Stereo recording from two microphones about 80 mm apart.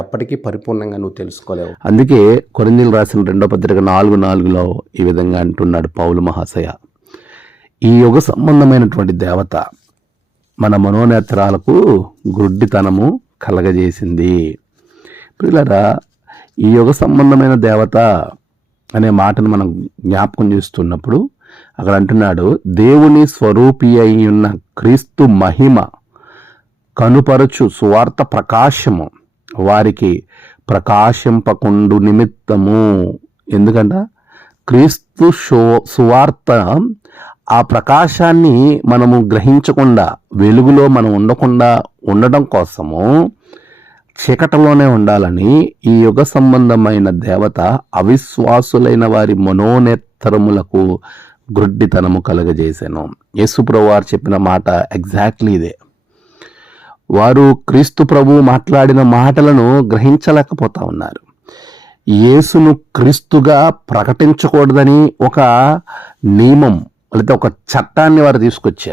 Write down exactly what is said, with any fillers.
ఎప్పటికీ పరిపూర్ణంగా నువ్వు తెలుసుకోలేవు. అందుకే కొరింథీయులకు రాసిన రెండో పత్రిక నాలుగు నాలుగులో ఈ విధంగా అంటున్నాడు పౌలు మహాశయ, ఈ యుగ సంబంధమైనటువంటి దేవత మన మనోనేత్రాలకు గుడ్డితనము కలగజేసింది. ప్రియులారా, ఈ యుగ సంబంధమైన దేవత అనే మాటను మనం జ్ఞాపకం చేస్తున్నప్పుడు అక్కడ అంటున్నాడు, దేవుని స్వరూపి అయి ఉన్న క్రీస్తు మహిమ కనుపరచు సువార్త ప్రకాశము వారికి ప్రకాశింపకుండు నిమిత్తము. ఎందుకంట క్రీస్తు షో సువార్త ఆ ప్రకాశాన్ని మనము గ్రహించకుండా, వెలుగులో మనం ఉండకుండా ఉండడం కోసము చీకటిలోనే ఉండాలని ఈ యుగ సంబంధమైన దేవత అవిశ్వాసులైన వారి మనోనేత్రములకు గుడ్డితనము కలగజేశాను. యేసుప్రభు వారు చెప్పిన మాట ఎగ్జాక్ట్లీ ఇదే. వారు క్రీస్తు ప్రభు మాట్లాడిన మాటలను గ్రహించలేకపోతా ఉన్నారు. యేసును క్రీస్తుగా ప్రకటించకూడదని ఒక నియమం లేదా ఒక చట్టాన్ని వారు తీసుకొచ్చారు.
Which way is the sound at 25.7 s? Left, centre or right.
Right.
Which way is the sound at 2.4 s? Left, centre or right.
Right.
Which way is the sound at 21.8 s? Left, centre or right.
Right.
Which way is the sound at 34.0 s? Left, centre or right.
Centre.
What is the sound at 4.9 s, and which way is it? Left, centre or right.
Speech, right.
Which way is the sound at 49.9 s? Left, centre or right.
Right.